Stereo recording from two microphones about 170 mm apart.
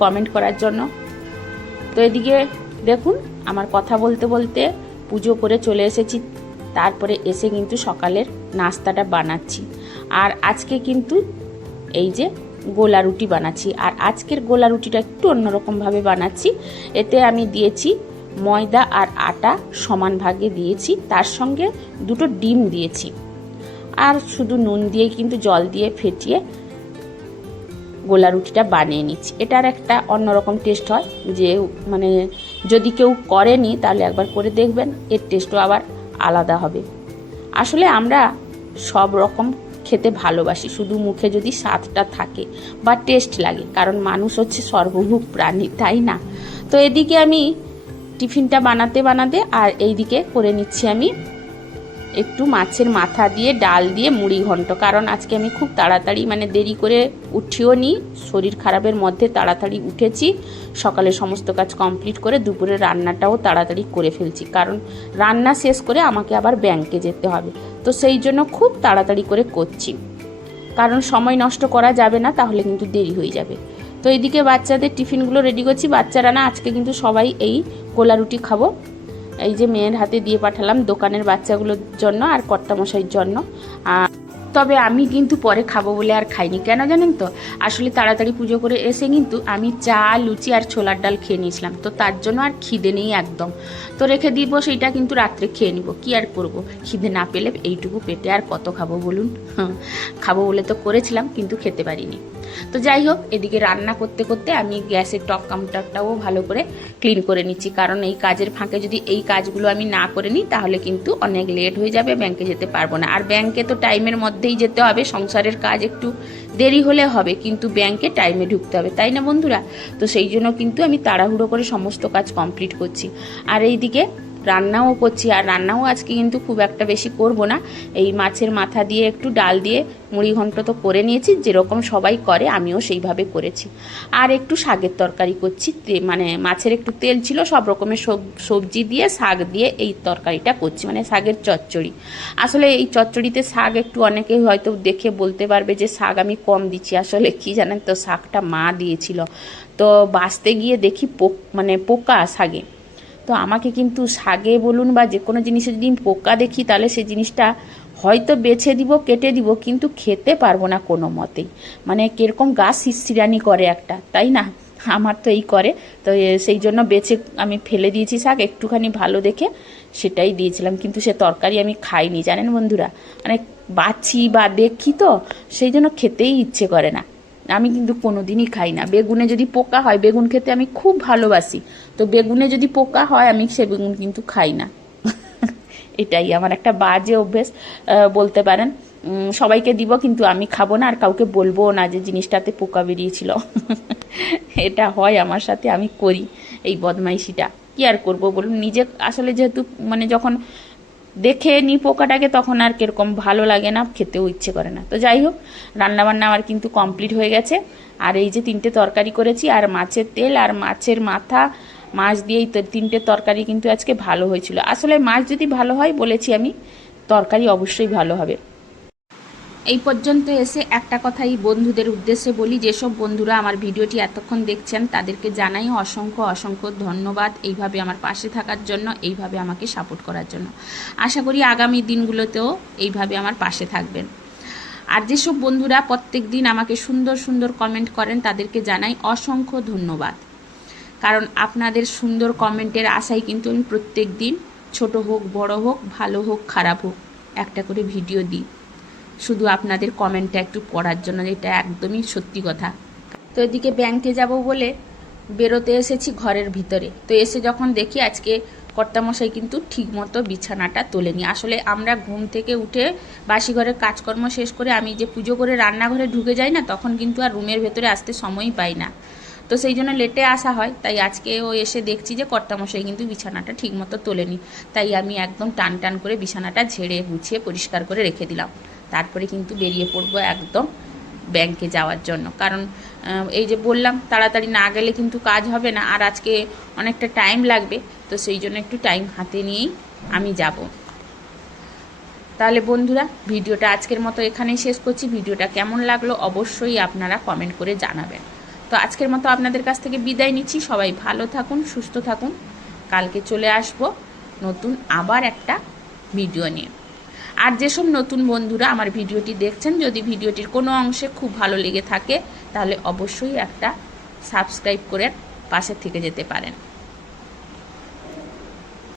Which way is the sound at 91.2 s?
Centre (ahead or behind).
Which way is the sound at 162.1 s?
5° right (ahead or behind).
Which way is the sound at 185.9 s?
Centre (ahead or behind).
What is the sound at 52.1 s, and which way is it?
A woman's voice, centre (ahead or behind).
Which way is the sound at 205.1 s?
5° right (ahead or behind).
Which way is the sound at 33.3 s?
Centre (ahead or behind).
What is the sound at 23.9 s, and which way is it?
A woman's voice, centre (ahead or behind).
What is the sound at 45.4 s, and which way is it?
Speech, centre (ahead or behind).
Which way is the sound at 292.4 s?
5° left (ahead or behind).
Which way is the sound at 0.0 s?
5° left (ahead or behind).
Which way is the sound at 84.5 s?
5° left (ahead or behind).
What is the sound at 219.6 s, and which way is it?
A woman's voice, 5° left (ahead or behind).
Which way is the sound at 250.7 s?
Centre (ahead or behind).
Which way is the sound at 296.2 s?
Centre (ahead or behind).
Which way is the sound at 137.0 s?
Centre (ahead or behind).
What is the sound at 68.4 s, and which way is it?
A woman's voice, centre (ahead or behind).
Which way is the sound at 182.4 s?
20° right (ahead or behind).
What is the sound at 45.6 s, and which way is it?
A woman's voice, centre (ahead or behind).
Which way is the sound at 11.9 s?
Centre (ahead or behind).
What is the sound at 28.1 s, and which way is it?
Speech, 5° right (ahead or behind).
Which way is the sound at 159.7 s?
10° right (ahead or behind).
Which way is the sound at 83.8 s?
5° left (ahead or behind).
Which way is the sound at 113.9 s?
Centre (ahead or behind).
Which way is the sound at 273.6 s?
Centre (ahead or behind).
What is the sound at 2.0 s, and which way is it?
A woman's voice, 5° left (ahead or behind).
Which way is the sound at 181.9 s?
25° right (ahead or behind).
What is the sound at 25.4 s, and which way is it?
Speech, 5° right (ahead or behind).